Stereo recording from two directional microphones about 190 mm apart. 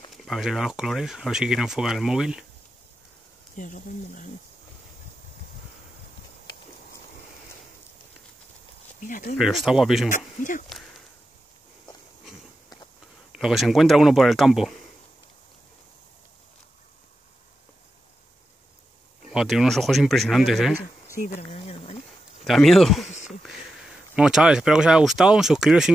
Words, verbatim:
Para que se vean los colores, a ver si quiere enfocar el móvil. Y ahora con morado. Mira, todo. Pero está guapísimo. Mira. Lo que se encuentra uno por el campo. Wow, tiene unos ojos impresionantes, ¿eh? Sí, pero me da miedo, ¿vale? ¿Te da miedo? Sí. Bueno, chavales, espero que os haya gustado. Suscribiros si no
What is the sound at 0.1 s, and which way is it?
Speech, centre (ahead or behind).